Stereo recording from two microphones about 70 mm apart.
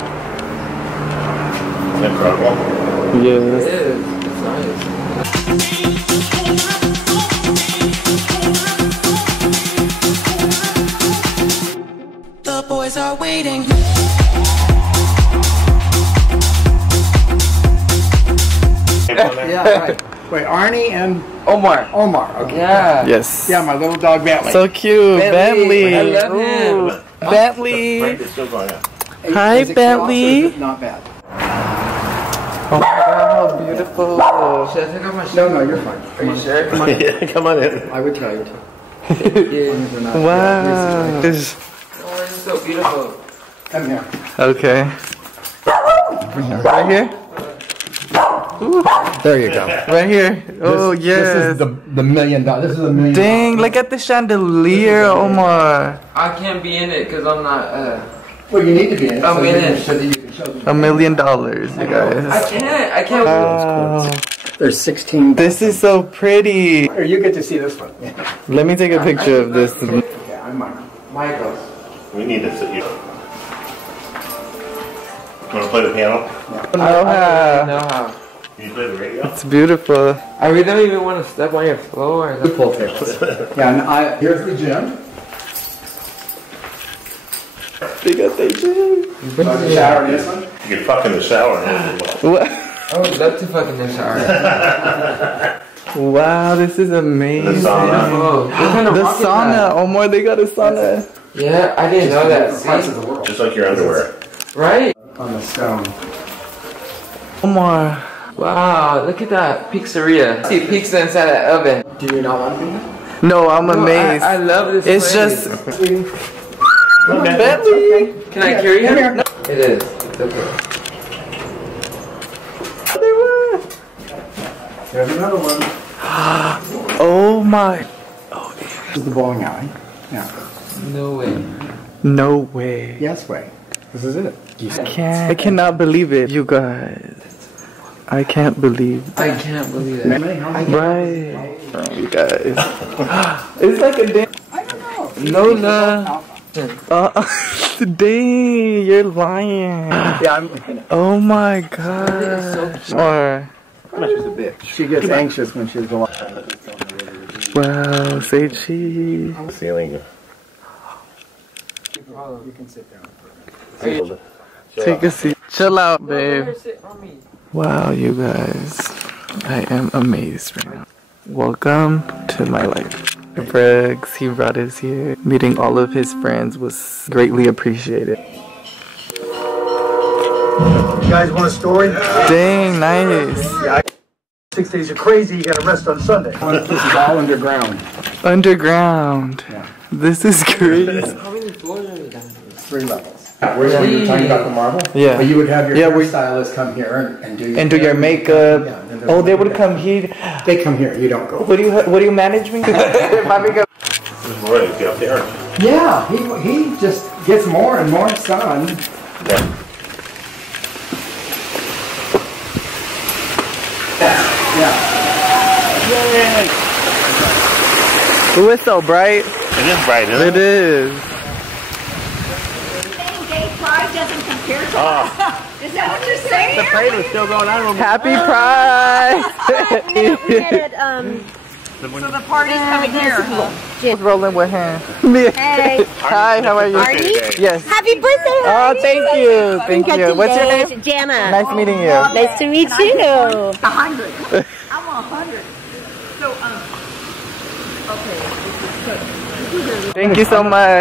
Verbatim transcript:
Incredible. Yeah. It is. It's nice. The boys are waiting. Yeah, right. Wait, Arnie and Omar. Omar, okay. Yeah. Yes. Yeah, my little dog Bentley. So cute, Bentley. Bentley. I love him. Ooh. Bentley. Hi, As Bentley. Is not bad. Oh my God, how beautiful. Should I take off my shoes? No, no, you're fine. Are you sure? Come on in. Yeah, come on in. I would tell you to. Yeah. Wow. Oh, this is so beautiful. Come here. Okay. Right here? Ooh. There you go. Right here. Oh, yeah. This is the, the million dollar. This is a million. Dang, dollar. Look at the chandelier, Omar. I can't be in it because I'm not. Uh, well, you need to be in it. I'm so in it. So that you can show them. A million dollars, you guys. I can't. I can't. Wow. There's sixteen. This is so pretty. Or you get to see this one. Yeah. Let me take a picture of this. Okay, I'm Michael. Michael. We need to sit here. You want to play the piano? Yeah. I know how. I know how. Can you play the radio? It's beautiful. I really don't even want to step on your floor. The pool tables. Yeah, and I, here's the gym. They got the gym. You can the shower in this one? You can fuck in the shower. What? I would love to fuck in the shower. Wow, this is amazing. The sauna. The sauna. Oh my, they got a sauna. Yeah, I didn't know that. Parts of the world. Just like your underwear. Right? On the stone. Omar. Wow, look at that pizzeria. See pizza inside that oven. Do you not want to be there? No, I'm no, amazed. I, I love this It's place. just... Okay. Bentley. Okay. Can I yeah, carry him? No. It is. It's okay. There's another one. Oh my. Oh, yeah. This is the bowling alley. Yeah. No way. No way. Yes way. This is it. I can't. I cannot believe it, you guys. I can't believe. I can't believe it. Right. Oh, you guys. It's like a day. I don't know. Lola. Uh, dang, you're lying. Yeah, I'm. Oh my God. Or. She's a bitch. She gets anxious when she's alone. Wow, say cheese. Ceiling. You can sit down. Take a seat. Chill out, babe. Wow, you guys. I am amazed right now. Welcome to my life. Bregs, he brought us here. Meeting all of his friends was greatly appreciated. You guys want a story? Dang, nice. Yeah, six days are crazy, you gotta rest on Sunday. This is all underground. Underground. Yeah. This is crazy. How many floors are we down here? Three levels. Where you were talking about the marble? Yeah. But you would have your yeah, hairstylist come here and, and do your, and do your makeup. Yeah, oh, they would come here. They come here. You don't go. What do you What do you manage me? My makeup. There's more to get up there. Yeah, he he just gets more and more sun. Yeah. Yeah. Yeah. Ooh, it's so bright. It is bright, isn't it? It is. Doesn't compare to oh. Is that what you're saying? The parade was still going on. Happy Pride! We had, um, so the party's coming here. Huh? Just rolling with him. Hey. Hi, how are you? Arnie? Yes. Happy birthday, Arnie. Oh, thank you. Thank you. What's your name? Jana. Nice meeting you. Nice to meet you. A hundred. I'm a hundred. So, um, okay. Thank you so much.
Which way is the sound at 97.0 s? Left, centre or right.
Centre.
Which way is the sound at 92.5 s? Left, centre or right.
Right.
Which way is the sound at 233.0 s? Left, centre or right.
Centre.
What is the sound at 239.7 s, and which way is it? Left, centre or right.
Speech, right.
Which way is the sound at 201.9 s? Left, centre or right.
Centre.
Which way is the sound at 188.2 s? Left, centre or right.
Centre.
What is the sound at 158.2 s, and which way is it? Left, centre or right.
Speech, right.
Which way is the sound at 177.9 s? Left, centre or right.
Centre.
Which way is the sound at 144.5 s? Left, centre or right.
Centre.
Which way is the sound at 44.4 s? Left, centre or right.
Centre.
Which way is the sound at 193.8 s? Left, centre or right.
Left.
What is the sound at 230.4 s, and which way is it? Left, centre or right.
Speech, right.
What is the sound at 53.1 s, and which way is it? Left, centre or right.
Speech, centre.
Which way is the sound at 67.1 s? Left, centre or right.
Centre.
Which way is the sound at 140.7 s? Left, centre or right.
Centre.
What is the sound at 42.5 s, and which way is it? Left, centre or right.
Speech, left.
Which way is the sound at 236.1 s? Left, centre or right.
Centre.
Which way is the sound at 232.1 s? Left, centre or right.
Left.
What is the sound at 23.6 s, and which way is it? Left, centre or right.
Speech, left.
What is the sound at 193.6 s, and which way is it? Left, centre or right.
Speech, centre.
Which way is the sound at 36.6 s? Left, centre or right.
Left.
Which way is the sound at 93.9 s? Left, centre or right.
Centre.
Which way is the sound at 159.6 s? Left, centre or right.
Left.